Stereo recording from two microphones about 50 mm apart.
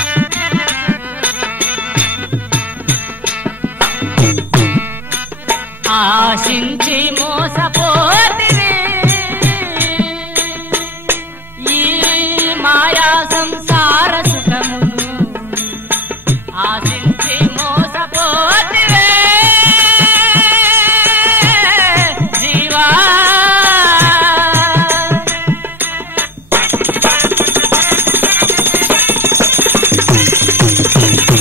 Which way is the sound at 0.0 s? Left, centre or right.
Right.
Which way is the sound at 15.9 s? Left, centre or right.
Right.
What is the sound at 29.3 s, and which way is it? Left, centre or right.
Music, right.